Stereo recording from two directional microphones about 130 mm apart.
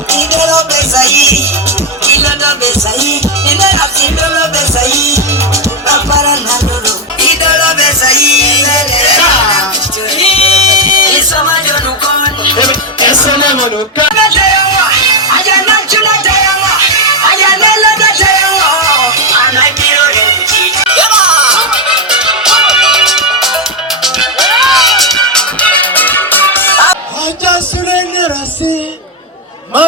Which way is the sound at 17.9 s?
25° right (ahead or behind).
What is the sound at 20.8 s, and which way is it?
Music, 10° right (ahead or behind).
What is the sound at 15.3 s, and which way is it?
Music, 25° right (ahead or behind).